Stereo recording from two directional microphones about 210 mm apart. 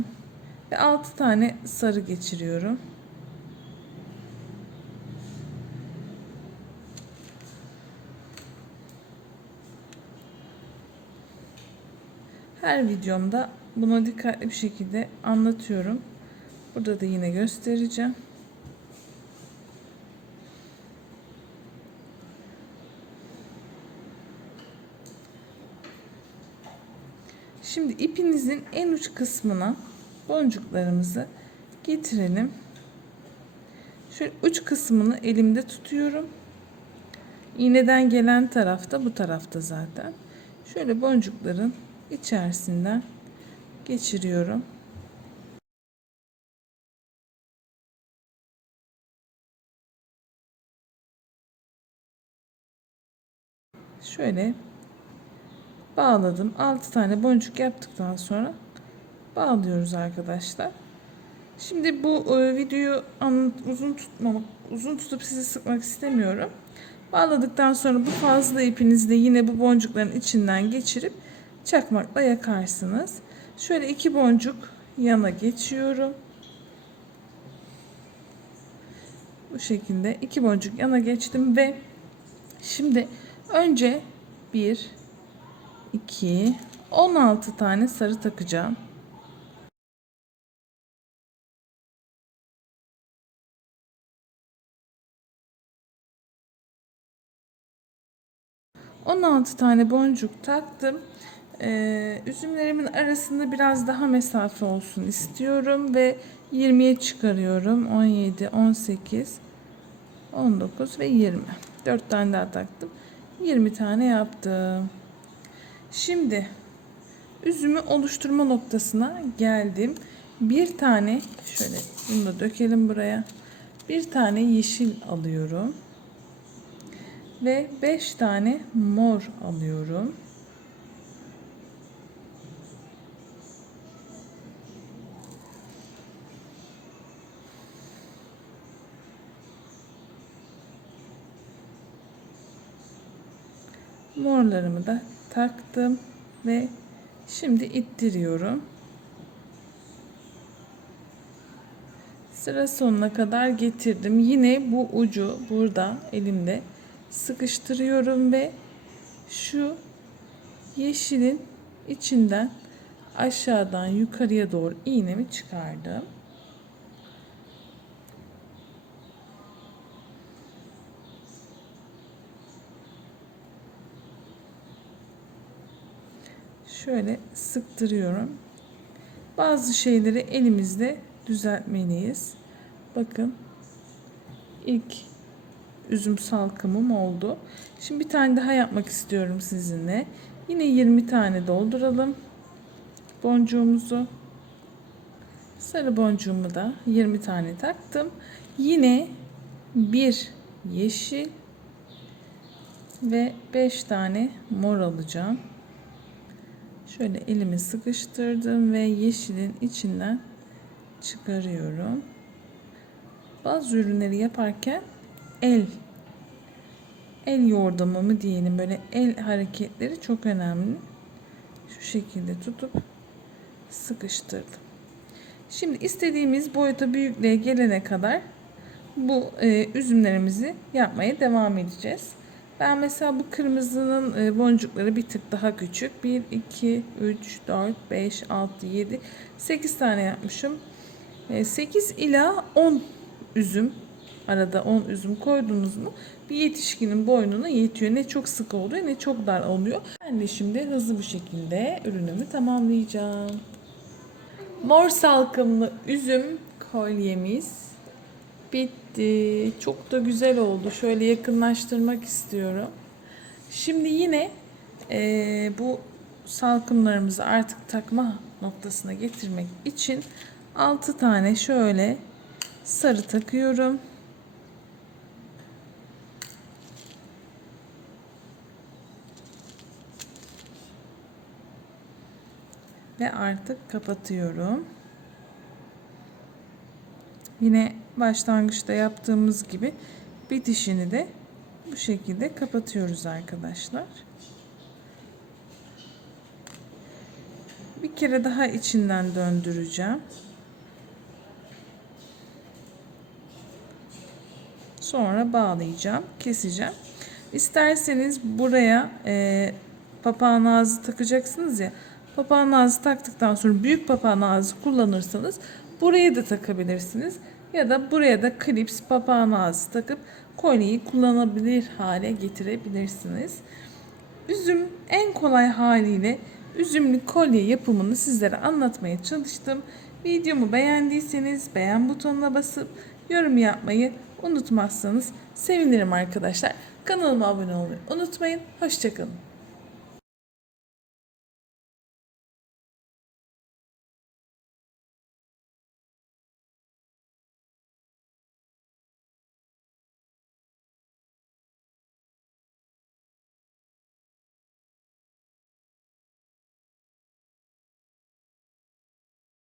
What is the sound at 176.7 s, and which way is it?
A woman's voice, 50° right (ahead or behind).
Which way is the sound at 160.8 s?
45° right (ahead or behind).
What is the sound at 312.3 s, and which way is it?
A woman's voice, 50° right (ahead or behind).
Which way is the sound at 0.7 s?
50° right (ahead or behind).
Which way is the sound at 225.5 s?
50° right (ahead or behind).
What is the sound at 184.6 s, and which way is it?
A woman's voice, 35° right (ahead or behind).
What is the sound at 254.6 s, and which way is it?
A woman's voice, 40° right (ahead or behind).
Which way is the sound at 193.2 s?
50° right (ahead or behind).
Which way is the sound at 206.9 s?
45° right (ahead or behind).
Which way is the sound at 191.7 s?
45° right (ahead or behind).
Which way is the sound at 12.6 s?
50° right (ahead or behind).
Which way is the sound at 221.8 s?
50° right (ahead or behind).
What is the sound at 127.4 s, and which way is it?
A woman's voice, 50° right (ahead or behind).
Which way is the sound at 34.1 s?
50° right (ahead or behind).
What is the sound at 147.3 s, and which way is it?
A woman's voice, 50° right (ahead or behind).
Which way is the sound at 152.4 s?
45° right (ahead or behind).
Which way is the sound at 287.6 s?
55° right (ahead or behind).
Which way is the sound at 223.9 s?
50° right (ahead or behind).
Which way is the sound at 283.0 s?
50° right (ahead or behind).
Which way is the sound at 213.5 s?
50° right (ahead or behind).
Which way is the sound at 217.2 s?
50° right (ahead or behind).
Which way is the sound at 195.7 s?
45° right (ahead or behind).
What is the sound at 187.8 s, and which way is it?
A woman's voice, 50° right (ahead or behind).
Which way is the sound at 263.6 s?
35° right (ahead or behind).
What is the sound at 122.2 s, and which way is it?
A woman's voice, 45° right (ahead or behind).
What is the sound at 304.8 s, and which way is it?
A woman's voice, 50° right (ahead or behind).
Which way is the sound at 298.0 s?
55° right (ahead or behind).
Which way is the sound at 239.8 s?
45° right (ahead or behind).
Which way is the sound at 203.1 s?
50° right (ahead or behind).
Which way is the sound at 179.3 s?
50° right (ahead or behind).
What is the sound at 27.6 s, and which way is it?
A woman's voice, 50° right (ahead or behind).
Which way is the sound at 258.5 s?
40° right (ahead or behind).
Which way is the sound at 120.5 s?
45° right (ahead or behind).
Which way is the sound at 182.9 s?
35° right (ahead or behind).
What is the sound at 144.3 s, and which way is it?
A woman's voice, 45° right (ahead or behind).